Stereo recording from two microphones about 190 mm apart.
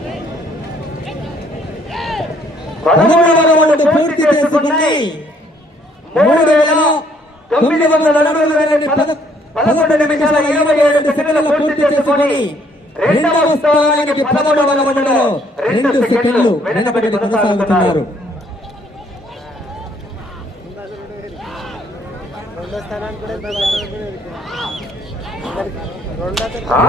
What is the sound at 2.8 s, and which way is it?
A man's voice, 5° left (ahead or behind).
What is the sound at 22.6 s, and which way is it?
Speech, centre (ahead or behind).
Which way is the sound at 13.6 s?
5° left (ahead or behind).